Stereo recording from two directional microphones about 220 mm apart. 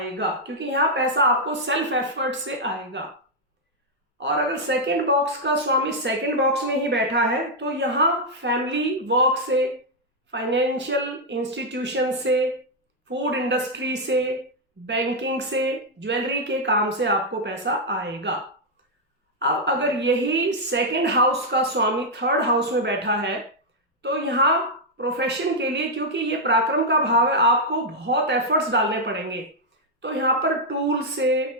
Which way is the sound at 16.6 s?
55° right (ahead or behind).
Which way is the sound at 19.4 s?
55° right (ahead or behind).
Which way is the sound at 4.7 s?
55° right (ahead or behind).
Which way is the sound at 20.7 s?
55° right (ahead or behind).